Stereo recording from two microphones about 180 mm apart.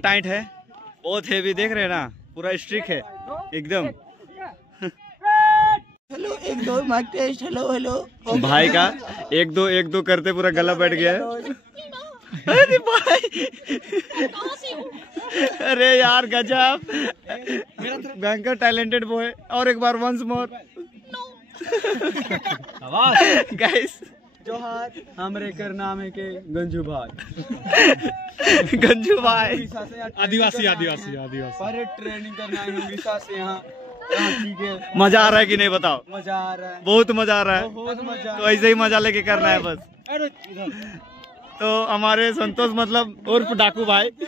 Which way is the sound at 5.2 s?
10° right (ahead or behind).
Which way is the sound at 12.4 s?
5° right (ahead or behind).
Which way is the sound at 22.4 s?
45° right (ahead or behind).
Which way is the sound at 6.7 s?
10° right (ahead or behind).